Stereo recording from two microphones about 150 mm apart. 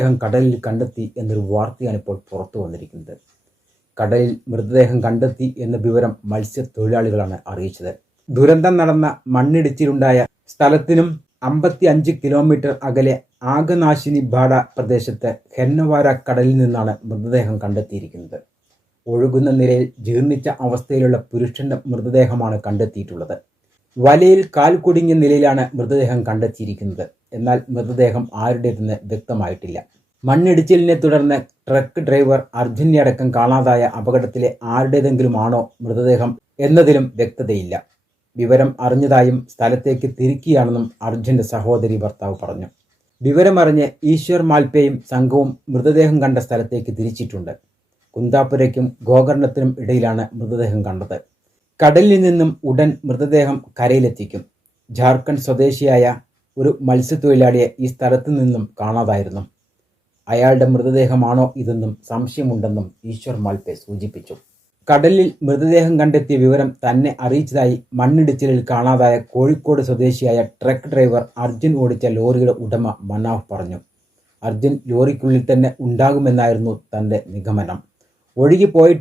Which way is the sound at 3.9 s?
20° right (ahead or behind).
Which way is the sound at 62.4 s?
Centre (ahead or behind).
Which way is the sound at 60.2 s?
20° right (ahead or behind).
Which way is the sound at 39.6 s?
20° right (ahead or behind).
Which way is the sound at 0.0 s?
20° right (ahead or behind).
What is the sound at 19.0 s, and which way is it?
Speech, centre (ahead or behind).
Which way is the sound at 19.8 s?
10° right (ahead or behind).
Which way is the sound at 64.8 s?
20° right (ahead or behind).